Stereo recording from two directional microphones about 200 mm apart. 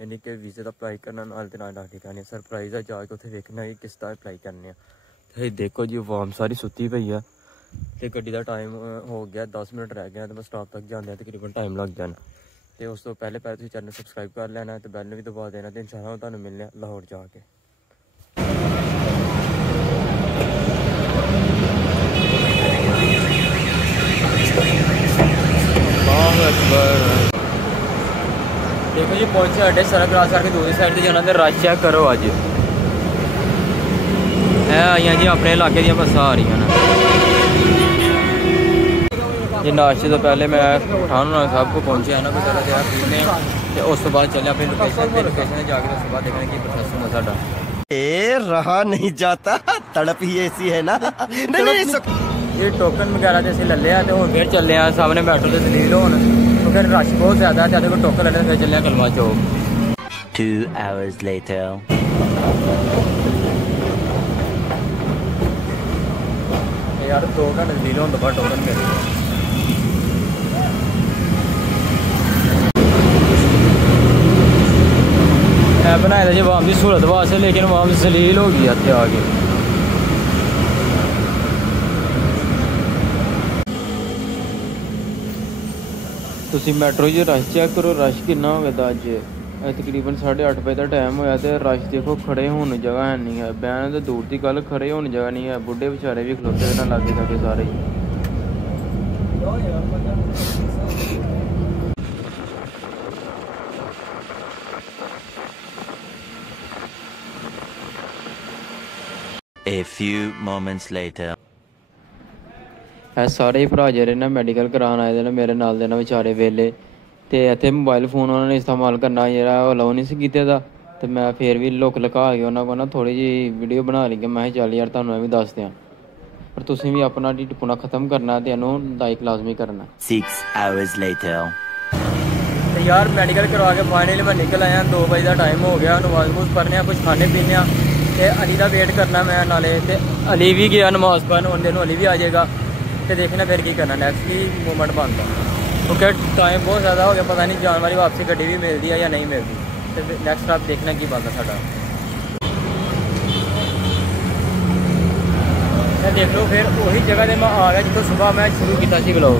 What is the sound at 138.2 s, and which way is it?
Speech, 15° left (ahead or behind).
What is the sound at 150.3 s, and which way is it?
Speech, 20° left (ahead or behind).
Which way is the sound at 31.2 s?
5° right (ahead or behind).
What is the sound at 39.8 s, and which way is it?
Speech, 10° right (ahead or behind).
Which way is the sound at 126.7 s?
30° right (ahead or behind).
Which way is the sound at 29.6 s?
20° left (ahead or behind).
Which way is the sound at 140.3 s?
Centre (ahead or behind).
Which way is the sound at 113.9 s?
40° right (ahead or behind).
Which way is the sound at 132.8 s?
15° left (ahead or behind).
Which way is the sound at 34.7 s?
Centre (ahead or behind).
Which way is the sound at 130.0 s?
Centre (ahead or behind).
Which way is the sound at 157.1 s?
15° left (ahead or behind).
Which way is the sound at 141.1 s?
25° left (ahead or behind).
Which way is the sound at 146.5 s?
15° left (ahead or behind).